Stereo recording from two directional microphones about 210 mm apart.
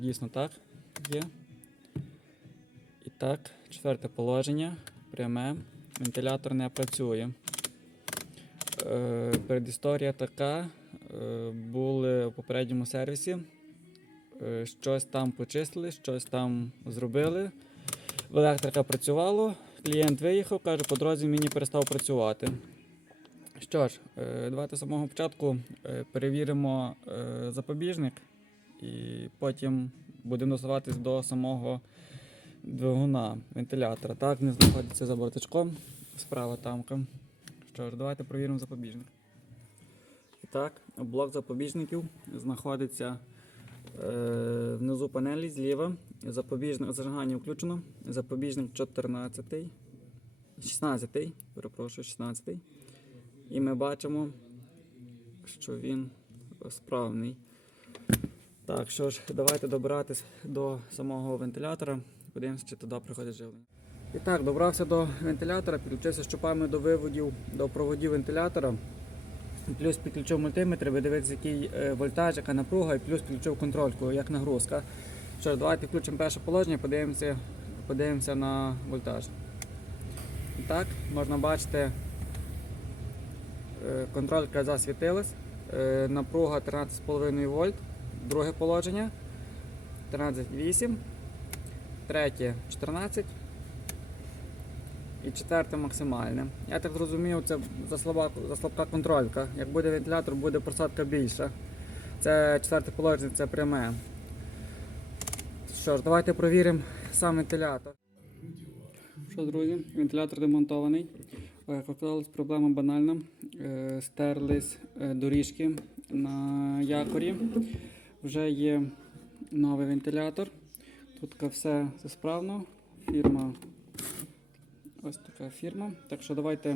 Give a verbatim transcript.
Дійсно так є. І так, четверте положення, пряме, вентилятор не працює. Е, передісторія така, е, були в попередньому сервісі, е, щось там почистили, щось там зробили. В електрика працювало, клієнт виїхав, каже, по дорозі мені перестав працювати. Що ж, е, давайте з самого початку е, перевіримо е, запобіжник і потім будемо досуватись до самого двигуна, вентилятора. Так, він знаходиться за бортичком, справа тамка. Що ж, давайте перевіримо запобіжник. І так, блок запобіжників знаходиться е, внизу панелі зліва. Запобіжник зажигання включено. Запобіжник чотирнадцятий, шістнадцятий, перепрошую, шістнадцятий. І ми бачимо, що він справний. Так, що ж, давайте добиратись до самого вентилятора. Подивимося, чи туди приходить живлення. І так, добрався до вентилятора, підключився щупами до виводів, до проводів вентилятора. Плюс підключив мультиметр, ви дивитесь, який вольтаж, яка напруга, і плюс підключив контрольку, як нагрузка. Що ж, давайте включимо перше положення, подивимося, подивимося на вольтаж. І так, можна бачити, контролька засвітилась, напруга тринадцять цілих п'ять десятих вольт, друге положення тринадцять цілих вісім десятих, третє чотирнадцять і четверте максимальне. Я так зрозумів, це заслаба, заслабка контролька. Як буде вентилятор, буде просадка більша. Це четверте положення, це пряме. Що ж, давайте провіримо сам вентилятор. Що, друзі, вентилятор демонтований. Як оказалось, проблема банальна. Стерлись доріжки на якорі. Вже є новий вентилятор. Тут все справно. Фірма, ось така фірма. Так що давайте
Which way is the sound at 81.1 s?
15° left (ahead or behind).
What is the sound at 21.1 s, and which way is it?
Speech, 5° right (ahead or behind).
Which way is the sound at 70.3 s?
Centre (ahead or behind).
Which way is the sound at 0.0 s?
Centre (ahead or behind).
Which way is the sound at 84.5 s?
10° left (ahead or behind).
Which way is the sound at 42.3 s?
10° left (ahead or behind).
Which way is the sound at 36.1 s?
Centre (ahead or behind).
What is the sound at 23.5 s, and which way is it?
A man's voice, 5° right (ahead or behind).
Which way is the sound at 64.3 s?
10° left (ahead or behind).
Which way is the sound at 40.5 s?
10° left (ahead or behind).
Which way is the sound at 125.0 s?
Centre (ahead or behind).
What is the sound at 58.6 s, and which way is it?
Speech, 10° left (ahead or behind).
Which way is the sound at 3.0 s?
Centre (ahead or behind).